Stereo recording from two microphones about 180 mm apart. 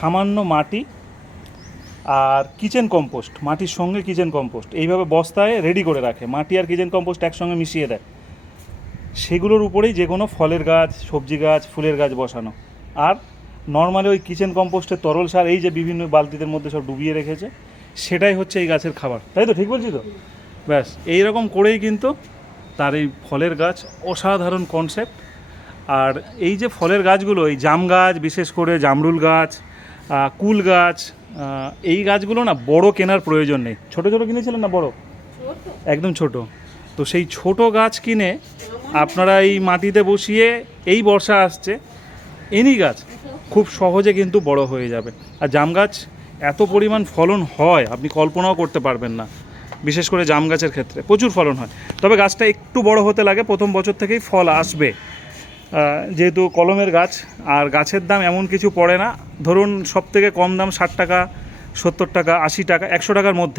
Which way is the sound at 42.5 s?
10° right (ahead or behind).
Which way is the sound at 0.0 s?
Centre (ahead or behind).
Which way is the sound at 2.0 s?
5° left (ahead or behind).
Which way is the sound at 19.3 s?
15° left (ahead or behind).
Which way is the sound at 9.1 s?
5° left (ahead or behind).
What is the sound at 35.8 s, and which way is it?
Speech, 10° left (ahead or behind).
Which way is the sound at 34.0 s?
20° left (ahead or behind).